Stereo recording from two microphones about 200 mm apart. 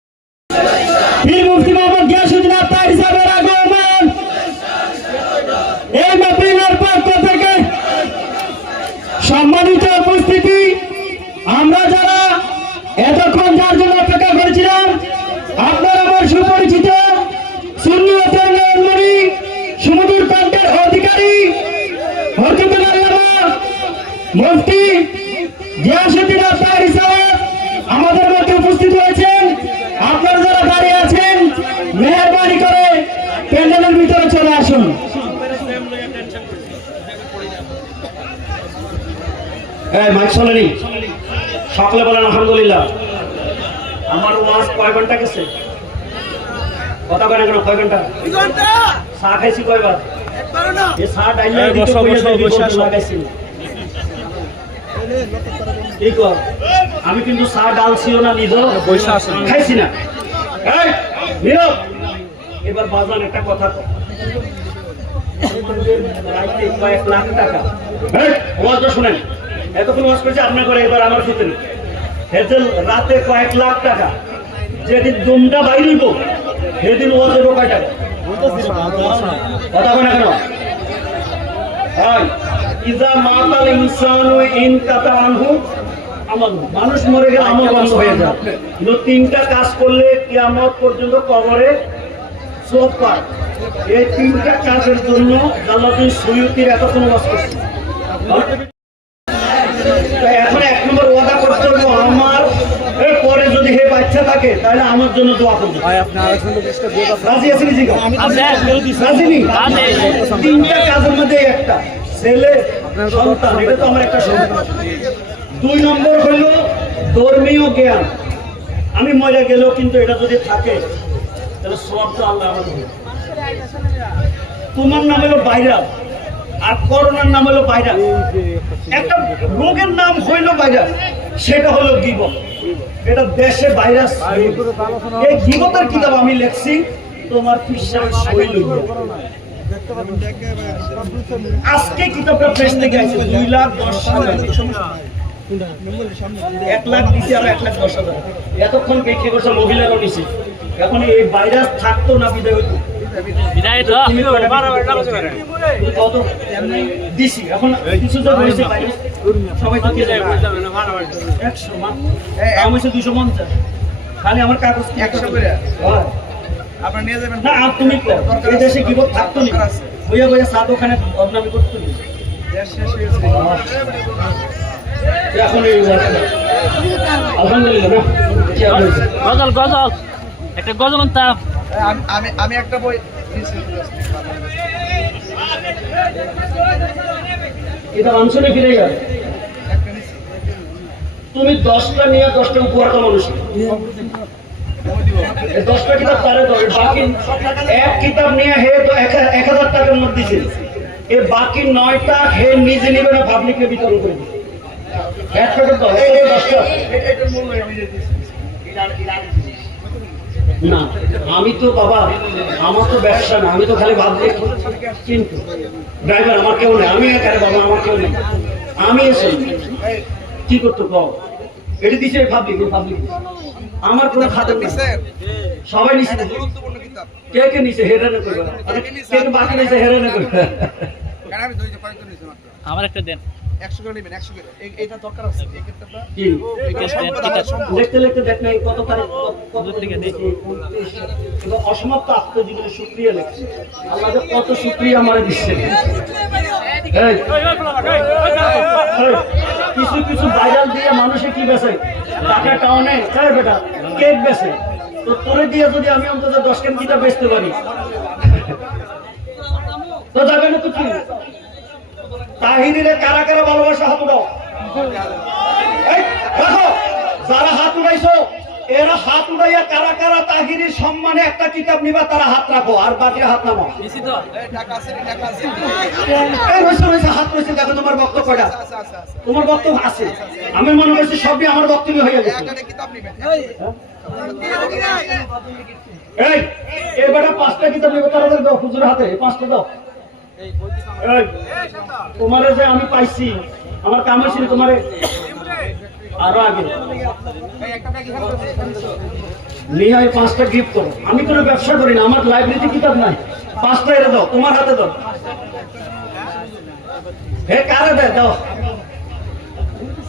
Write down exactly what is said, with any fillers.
পীর মুফতি মোহাম্মদ গিয়াসউদ্দিন আত্তাহারি সাহেবের আগমন এই মাহফিলের পক্ষ থেকে সম্মানিত উপস্থিতি, আমরা যারা এতক্ষণ যার জন্য অপেক্ষা করেছিলাম, আপনার আমার সুপরিচিত সুন্নিয়তের নয়নমণি সুমধুর কণ্ঠের অধিকারী হযরতুল আল্লামা মুফতি গিয়াসউদ্দিন আত্তাহারি সাহেব আমাদের মধ্যে উপস্থিত হয়েছেন। আপনারা যারা দাঁড়িয়ে আছেন, মেহেরবানি করে প্যান্ডেলের ভিতরে চলে আসুন। মাইক শোনেনি? সকলে বলেন আলহামদুলিল্লাহ। আমার ওয়াজ কয় ঘন্টা গেছে? কথা বলেন কেন? কয় ঘন্টা? চা খাইছি কয়বার? চা ডাইলে লাগাইছি। আমি কিন্তু চা ডালছিও না, নিজেও খাইছি না। এবার বাজান একটা কথা, কয়েক লাখ টাকা ওয়াজটা শুনেন, এতক্ষণ ওয়াজ করেছে আপনার করে, এবার আমার ভিতরে রাতে কয়েক লাখ টাকা, যেদিন দুমটা বাইর হইব সেদিন ওয়াজ হইব কয় টাকা? কথা বলে না কেন? ইজা মাতাল ইনসানু ইনকাতা আনহু আমাল, মানুষ মরে গেলে আমল বন্ধ হয়ে যায়। কিন্তু তিনটা কাজ করলে কিয়ামত পর্যন্ত কবরে সওয়াব পায়। এই তিনটা কাজের জন্য জালালউদ্দিন সুয়ুতির এতক্ষণ ওয়াজ করছে। এখন এক নম্বর ওয়াদা করতে হবে, আমার পরে যদি হে বাচ্চা থাকে তাহলে আমার জন্য দোয়া করবে। রাজি আছেন? তিনটা কাজের মধ্যে একটা ছেলে সন্তান, এটা তো আমার একটা সন্তান। দুই নম্বর হলো ধর্মীয় জ্ঞান, আমি মরে গেলেও কিন্তু এটা যদি থাকে তাহলে সওয়াব তো আল্লাহ আমাদের। তোমার নাম হলো ভাইরাস আর করোনার নাম হলো ভাইরাস, একটা রোগের নাম হইল ভাইরাস, সেটা হলো গীবত। এটা দেশে ভাইরাস। এই গীবতের কিতাব আমি লিখছি, তোমার পিসাব শৈল। আজকে কিতাবটা প্রেস থেকে আছে, দুই লাখ দশ হাজার এক লাখ দিচ্ছে আর এক লাখ দশ হাজার এতক্ষণ বিক্রি করছে, মহিলারাও নিচ্ছে। এখন এই ভাইরাস থাকতো না, বিদায় হইতো দিছি। এখন কিছু সবাই দাম হচ্ছে দুইশো পঞ্চাশ খালি আমার কাগজ একশো করে আপনার নিয়ে যাবেন না আর তুমি এই দেশে কি বল থাকতো নি বইয়া বইয়া সাত ওখানে বদনামি করতো নি দেশ শেষ হয়ে গেছে এখন এই আলহামদুলিল্লাহ গজল গজল একটা গজল আনতাম আমি আমি একটা বই এটা অংশনে ফিরে গেল তুমি দশটা নিয়ে দশটা উপহার দাও মানুষ দশটা কিতাব তারে দাও বাকি এক কিতাব নিয়ে হে তো এক হাজার টাকার নোট দিছে এ বাকি নয়টা হে নিজে নেবে না পাবলিককে বিতরণ করে দিবে এক টাকা দাও এই দশটা এটার মূল্য আমি দিয়ে দিছি না আমি তো বাবা আমার তো ব্যবসা না আমি তো খালি ভাব দেখি কিন্তু ড্রাইভার আমার কেউ নেই আমি একা বাবা আমার কেউ নেই আমি এসে কি করতো কও এটি দিছে পাবলিক পাবলিক আমার কোনো খাতা নেই সবাই নিছে গুরুত্বপূর্ণ কিতাব কে কে নিছে হেরানে কইবা কে বাকি নিছে হেরানে কইবা কেন আমি দুই কয়েকটা নিছে মাত্র আমার একটা দেন একশো করে নেবেন একশো করে এটা দরকার আছে এই কিতাবটা কি লিখতে লিখতে দেখ নাই কত তারিখ কত তারিখে দেখি কিন্তু অসমাপ্ত আত্মজীবনে শুকরিয়া লিখছি আল্লাহ কত শুকরিয়া আমারে দিচ্ছে এই কিছু কিছু ভাইরাল দিয়ে মানুষে কি বেচে টাকা টাউনে চাই বেটা কেক বেচে তো তোরে দিয়ে যদি আমি অন্তত দশ কেন কিতাব বেচতে পারি তো যাবে না তো কি তাহিনীরে কারা কারা ভালোবাসা হাত উঠাও দেখো যারা হাত উঠাইছো এরা হাত উঠাইয়া কারা কারা তাহিনীর সম্মানে একটা কিতাব নিবা তারা হাত রাখো আর বাকিরা হাত নামাও হাত রয়েছে দেখো তোমার বক্তব্যটা তোমার বক্তব্য আছে আমি মনে করছি সবই আমার বক্তব্য হয়ে গেছে এই এবারে পাঁচটা কিতাব নিবে তারা দাও হুজুর হাতে পাঁচটা দাও তোমারে যে আমি পাইছি আমার কাম হয়েছিল তোমারে আরো আগে নিয়ে পাঁচটা গিফট করো আমি কোনো ব্যবসা করি না আমার লাইব্রেরিতে কিতাব নাই পাঁচটা এনে দাও তোমার হাতে দাও হে কারে দেয় দাও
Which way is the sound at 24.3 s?
40° right (ahead or behind).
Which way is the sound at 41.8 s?
40° right (ahead or behind).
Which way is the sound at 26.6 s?
40° right (ahead or behind).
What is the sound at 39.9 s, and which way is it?
A man's voice, 40° right (ahead or behind).